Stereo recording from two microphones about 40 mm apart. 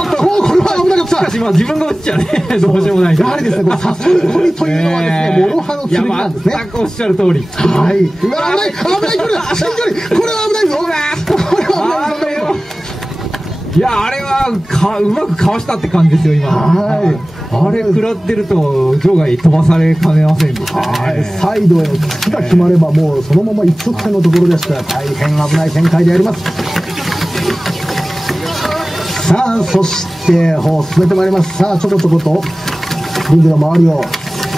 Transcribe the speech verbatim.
おこれは危なかった。しかしまあ自分が打っちゃねどうしようもない。やはりですね、これ誘い込みというのはですね、諸刃の剣なんですね。全くおっしゃる通り。はい。うわ危ない危ないこれは近距離これは危ないぞ。これは危ないぞ。いやあれはかうまくかわしたって感じですよ今。はいあれ食らってると場外飛ばされかねませんでしたね。サイドへの突きが決まればもうそのまま一直線のところでした。大変危ない展開であります。さあそして歩を進めてまいります。さあちょこちょことリングの周りを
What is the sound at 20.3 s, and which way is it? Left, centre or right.
Speech, centre.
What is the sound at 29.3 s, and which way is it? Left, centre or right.
Speech, centre.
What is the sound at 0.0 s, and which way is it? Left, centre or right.
Speech, centre.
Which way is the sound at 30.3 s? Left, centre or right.
Centre.